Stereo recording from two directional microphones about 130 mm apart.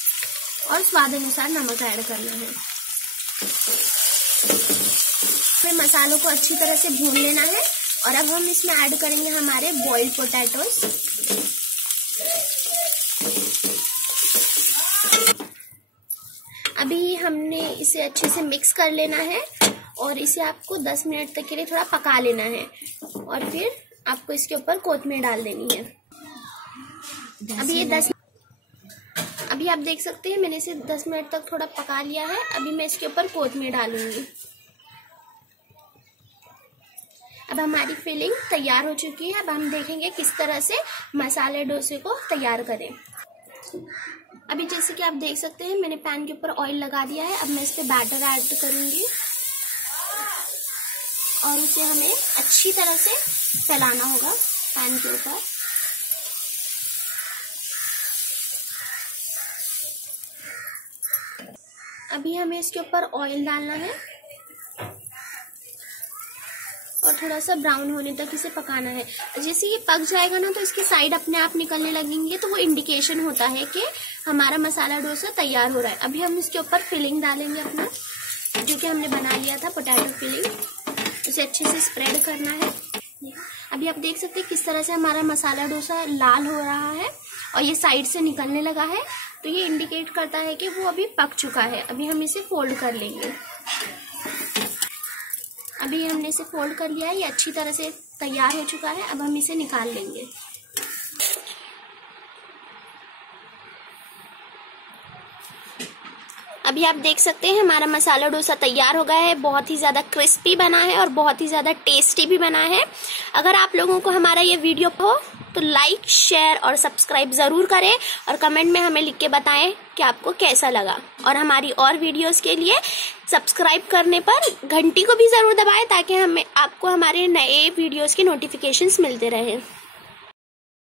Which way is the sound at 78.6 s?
35° right (ahead or behind).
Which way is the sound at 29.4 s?
30° right (ahead or behind).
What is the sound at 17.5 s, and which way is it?
A child's voice, 30° right (ahead or behind).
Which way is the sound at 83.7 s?
30° right (ahead or behind).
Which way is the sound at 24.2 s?
25° right (ahead or behind).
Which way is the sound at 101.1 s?
45° right (ahead or behind).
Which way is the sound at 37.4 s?
35° right (ahead or behind).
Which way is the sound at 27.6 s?
25° right (ahead or behind).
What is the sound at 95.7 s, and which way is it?
Speech, 30° right (ahead or behind).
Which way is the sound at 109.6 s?
50° left (ahead or behind).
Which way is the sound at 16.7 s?
30° right (ahead or behind).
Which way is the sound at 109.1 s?
55° left (ahead or behind).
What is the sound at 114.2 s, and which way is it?
A woman's voice, 50° left (ahead or behind).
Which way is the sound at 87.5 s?
35° right (ahead or behind).